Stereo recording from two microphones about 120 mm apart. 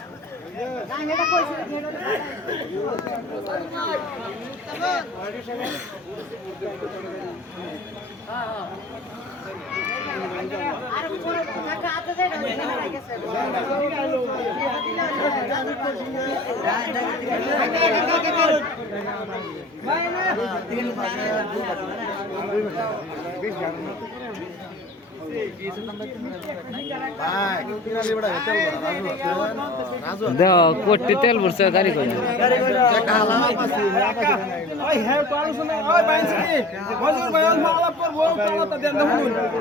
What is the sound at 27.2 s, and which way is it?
Speech, 30° left (ahead or behind).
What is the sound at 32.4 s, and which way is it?
A man's voice, 30° left (ahead or behind).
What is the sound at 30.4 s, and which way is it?
A man's voice, 35° left (ahead or behind).